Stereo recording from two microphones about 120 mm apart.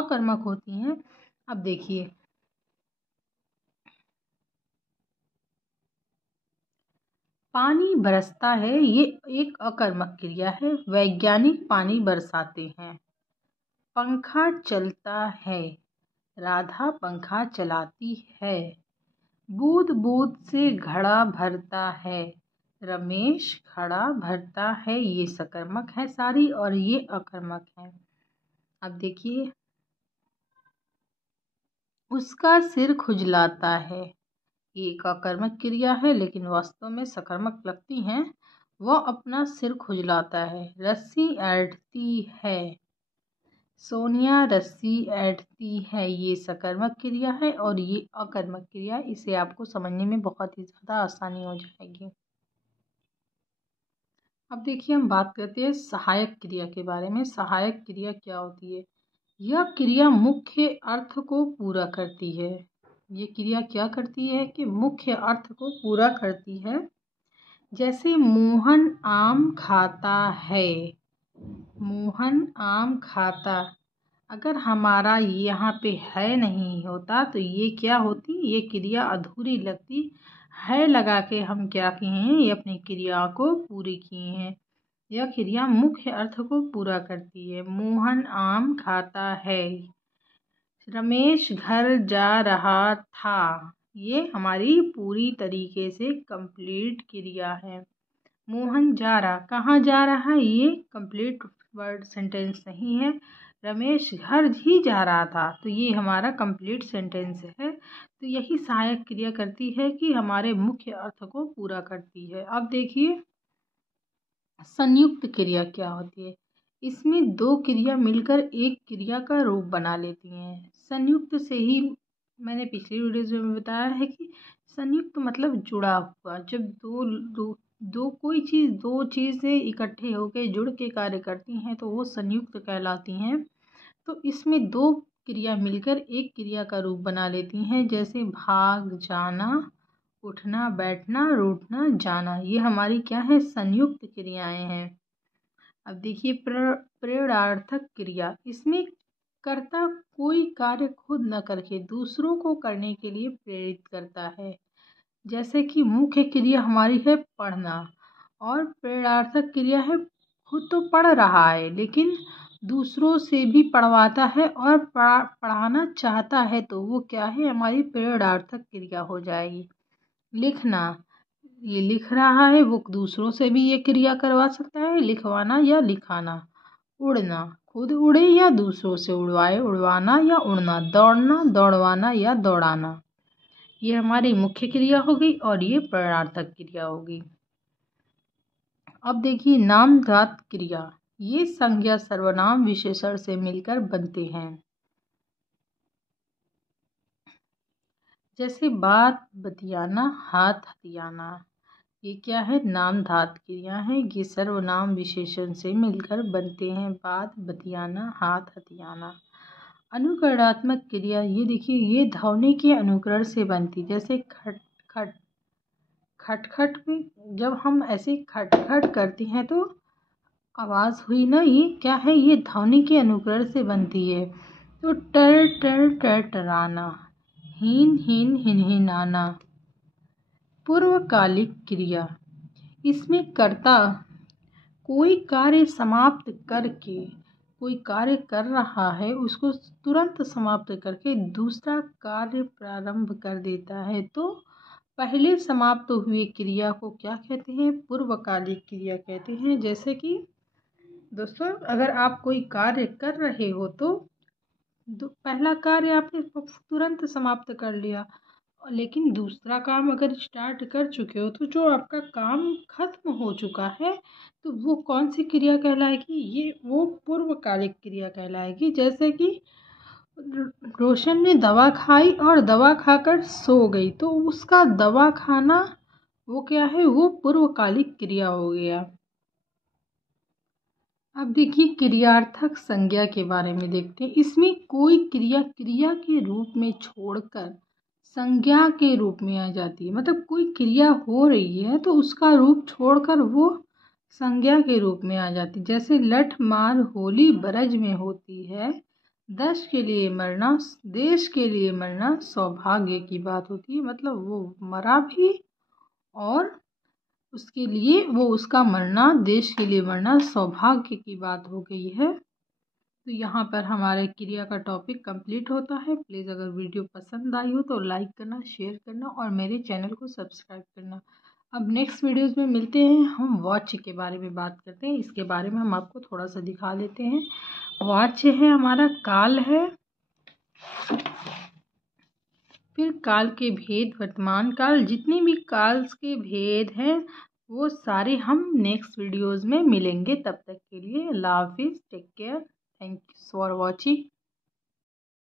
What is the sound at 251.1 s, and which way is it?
A woman's voice, 20° left (ahead or behind).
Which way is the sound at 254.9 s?
35° left (ahead or behind).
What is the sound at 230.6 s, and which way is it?
Speech, 30° left (ahead or behind).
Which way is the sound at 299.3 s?
30° left (ahead or behind).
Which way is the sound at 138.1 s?
25° left (ahead or behind).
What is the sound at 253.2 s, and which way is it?
A woman's voice, 25° left (ahead or behind).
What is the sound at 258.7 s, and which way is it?
A woman's voice, 50° left (ahead or behind).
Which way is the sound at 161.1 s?
25° left (ahead or behind).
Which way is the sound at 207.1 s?
30° left (ahead or behind).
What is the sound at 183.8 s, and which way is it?
A woman's voice, 10° left (ahead or behind).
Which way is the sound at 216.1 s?
30° left (ahead or behind).